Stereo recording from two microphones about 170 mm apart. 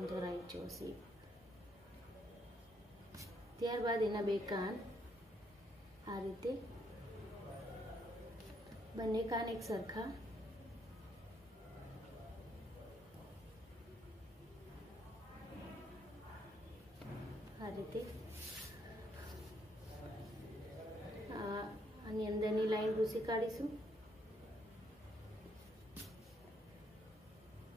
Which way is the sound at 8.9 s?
25° right (ahead or behind).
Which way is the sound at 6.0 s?
20° right (ahead or behind).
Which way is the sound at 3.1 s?
20° right (ahead or behind).